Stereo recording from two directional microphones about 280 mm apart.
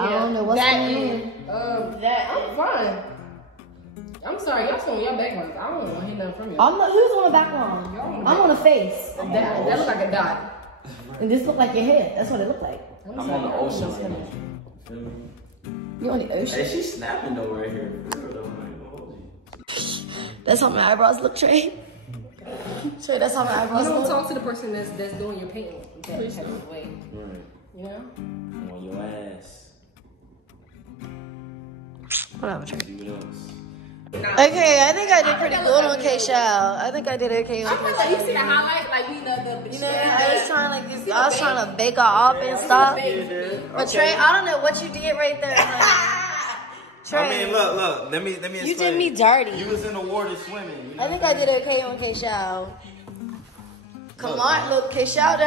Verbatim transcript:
I don't know what's that going on. Um, that I'm fine. I'm sorry, y'all showing y'all backgrounds. I don't want to hear nothing from you. I'm not, who's on the background? I'm back on the face. That, that, that look like a dot. And this look like your head. That's what it looked like. I'm, I'm on the ocean. You're on the ocean. Hey, she's snapping though right here. That's how my eyebrows look, Trey. Trey, that's how my eyebrows look. You don't talk to the person that's that's doing your painting that type of way. Right. You know? I'm on your ass. Whatever, Trey. See what else? Okay, I think I did pretty good on K-Shell. I think I did okay on K-Shell. Like you see the highlight, like we know the, you know, I was trying like this. I was trying to bake her up and stuff. But Trey, I don't know what you did right there. Trey, I mean, look, look. Let me, let me explain. You did me dirty. You was in the water swimming. You know I think I did okay on K-Shell. Come on, look, K-Shell.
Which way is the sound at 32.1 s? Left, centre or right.
Centre.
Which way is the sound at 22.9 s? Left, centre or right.
Centre.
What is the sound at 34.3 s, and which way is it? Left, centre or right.
A woman's voice, centre.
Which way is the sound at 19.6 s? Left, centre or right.
Centre.